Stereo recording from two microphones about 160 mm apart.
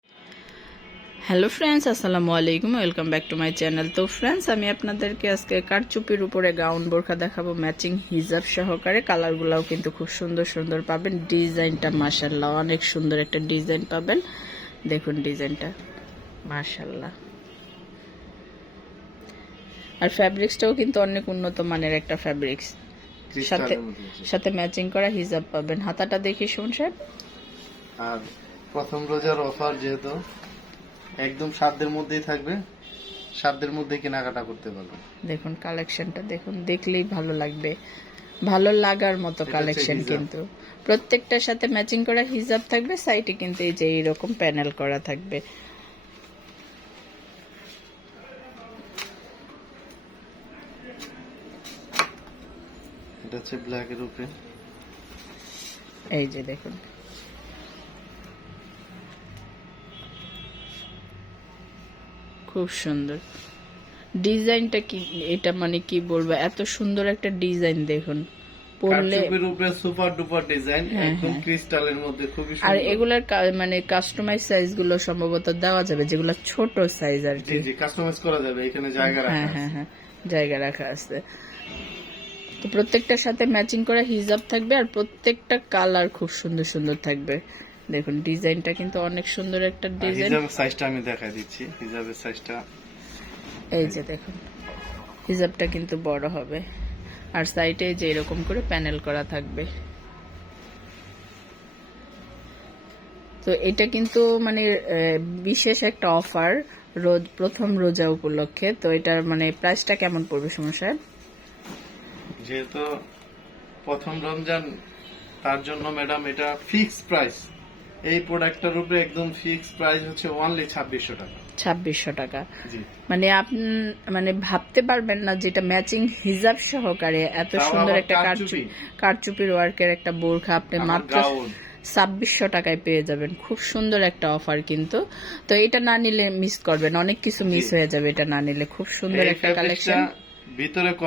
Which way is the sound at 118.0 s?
30° left (ahead or behind).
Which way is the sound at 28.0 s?
15° left (ahead or behind).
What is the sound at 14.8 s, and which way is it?
Speech, 15° left (ahead or behind).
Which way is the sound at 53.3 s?
10° left (ahead or behind).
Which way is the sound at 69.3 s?
15° left (ahead or behind).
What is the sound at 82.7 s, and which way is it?
A woman's voice, 20° right (ahead or behind).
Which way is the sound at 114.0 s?
Centre (ahead or behind).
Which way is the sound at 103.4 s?
20° right (ahead or behind).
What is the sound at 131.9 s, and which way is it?
A woman's voice, 15° right (ahead or behind).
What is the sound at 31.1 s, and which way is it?
A woman's voice, 15° left (ahead or behind).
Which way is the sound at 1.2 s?
Centre (ahead or behind).